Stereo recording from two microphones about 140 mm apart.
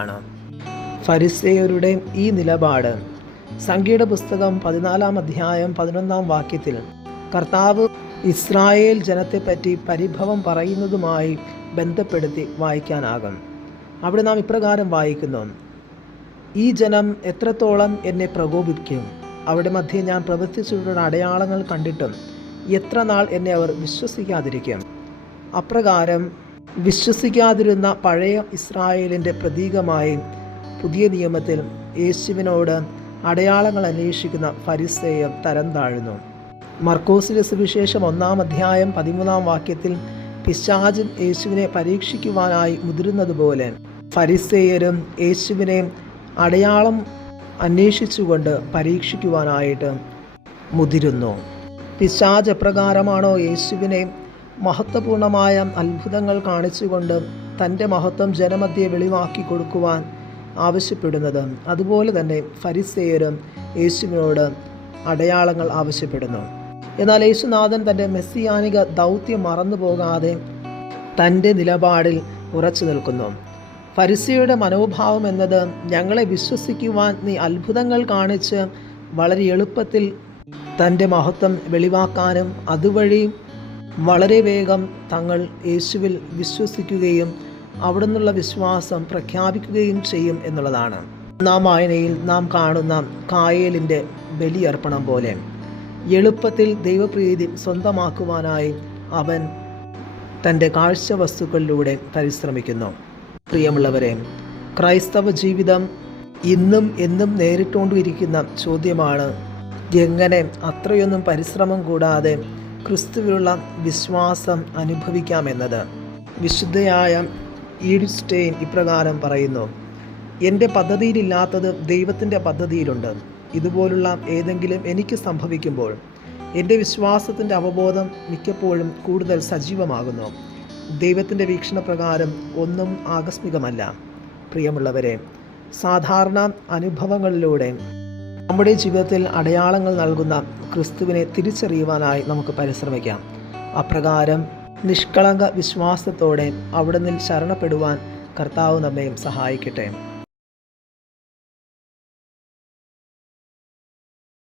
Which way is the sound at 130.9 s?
90° left.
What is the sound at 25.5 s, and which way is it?
Speech, 35° left (ahead or behind).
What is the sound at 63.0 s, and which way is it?
Speech, 35° left (ahead or behind).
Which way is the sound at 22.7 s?
30° left (ahead or behind).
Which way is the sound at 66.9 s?
35° left (ahead or behind).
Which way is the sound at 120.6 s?
45° left (ahead or behind).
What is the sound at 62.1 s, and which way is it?
A woman's voice, 75° left (ahead or behind).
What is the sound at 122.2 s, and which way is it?
Speech, 45° left (ahead or behind).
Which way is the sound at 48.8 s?
35° left (ahead or behind).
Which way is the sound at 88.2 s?
40° left (ahead or behind).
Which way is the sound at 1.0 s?
35° left (ahead or behind).